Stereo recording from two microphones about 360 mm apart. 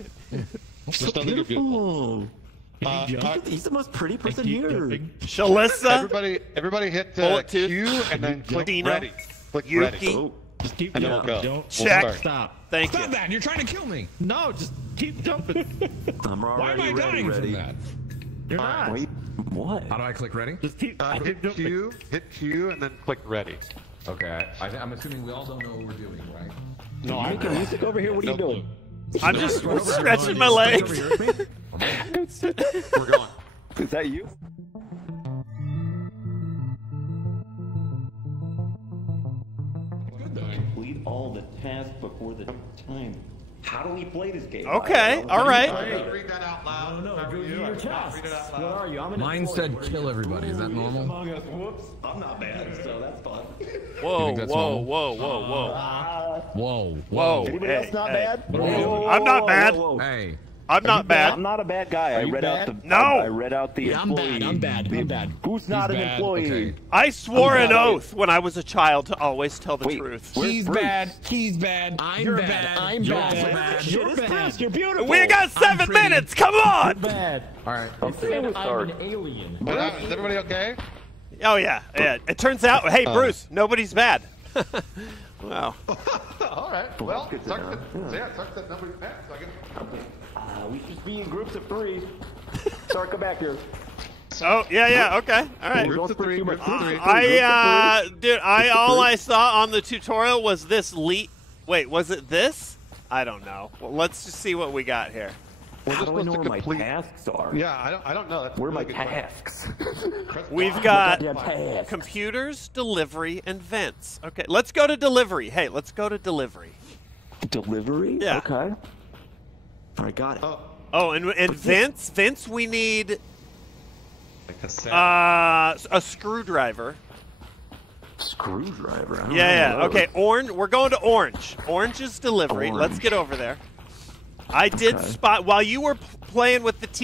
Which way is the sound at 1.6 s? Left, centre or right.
Right.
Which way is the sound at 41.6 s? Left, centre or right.
Centre.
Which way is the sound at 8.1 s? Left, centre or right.
Centre.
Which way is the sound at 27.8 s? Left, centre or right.
Left.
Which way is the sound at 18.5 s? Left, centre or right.
Right.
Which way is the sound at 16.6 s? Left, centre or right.
Right.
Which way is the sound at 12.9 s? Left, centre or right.
Right.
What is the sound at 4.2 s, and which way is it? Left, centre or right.
Speech, right.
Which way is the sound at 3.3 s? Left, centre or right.
Right.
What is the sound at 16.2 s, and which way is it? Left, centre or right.
A man's voice, right.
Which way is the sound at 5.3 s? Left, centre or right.
Centre.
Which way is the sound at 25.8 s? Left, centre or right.
Centre.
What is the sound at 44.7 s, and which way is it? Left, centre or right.
Speech, centre.